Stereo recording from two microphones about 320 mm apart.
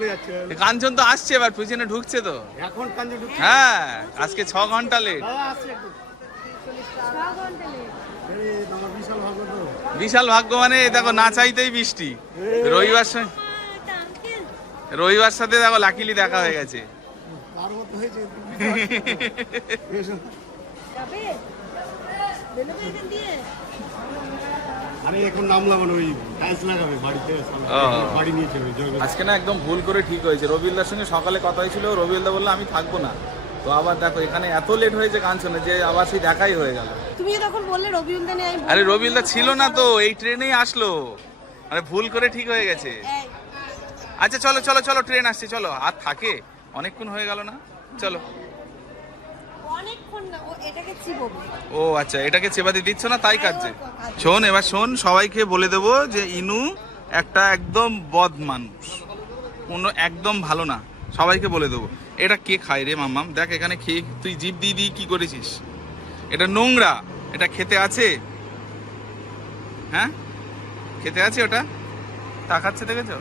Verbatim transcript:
কাঞ্চন তো আসছে, এবার পিছনে ঢুকছে তো এখন কাঞ্চন ঢুকছে। হ্যাঁ আজকে ছ ঘন্টা লেট। বিশাল ভাগ্য মানে দেখো না চাইতেই বৃষ্টি। রবিবার রবিবার সাথে দেখো লাকিলি দেখা হয়ে গেছে। আজকে না একদম ভুল করে ঠিক হয়েছে। রবিউলদার সঙ্গে সকালে কথা হয়েছিল, রবিউলদা বললো আমি থাকবো না, তো আবার দেখো এখানে এত লেট হয়েছে কাঞ্চনে যে আবার সেই দেখাই হয়ে গেল। তুমি তখন বললে রবিউলদা নেই, আরে রবিউলদা ছিল না তো, এই ট্রেনেই আসলো, আরে ভুল করে ঠিক হয়ে গেছে। আচ্ছা চলো চলো চলো ট্রেন আসছে, চলো। আর থাকে অনেকক্ষণ হয়ে গেল না, চলো। ও আচ্ছা এটাকে চেবাতে দিচ্ছ না তাই কাটছে। শোন এবার শোন, সবাইকে বলে দেবো যে ইনু একটা একদম বদ মানুষ, কোনো একদম ভালো না, সবাইকে বলে দেবো। এটা কে খায় রে মাম্মাম, দেখ এখানে খেয়ে তুই জিভ দিয়ে দিয়ে কি করেছিস, এটা নোংরা, এটা খেতে আছে? হ্যাঁ খেতে আছে, ওটা তাকাচ্ছে দেখেছো?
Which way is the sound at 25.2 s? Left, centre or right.
Right.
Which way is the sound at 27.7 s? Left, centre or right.
Centre.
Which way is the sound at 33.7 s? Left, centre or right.
Centre.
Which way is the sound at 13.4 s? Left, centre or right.
Left.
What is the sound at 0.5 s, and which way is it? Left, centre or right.
A man's voice, centre.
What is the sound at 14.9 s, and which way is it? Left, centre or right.
A man's voice, centre.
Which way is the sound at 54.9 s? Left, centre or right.
Centre.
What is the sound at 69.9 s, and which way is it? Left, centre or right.
A man's voice, centre.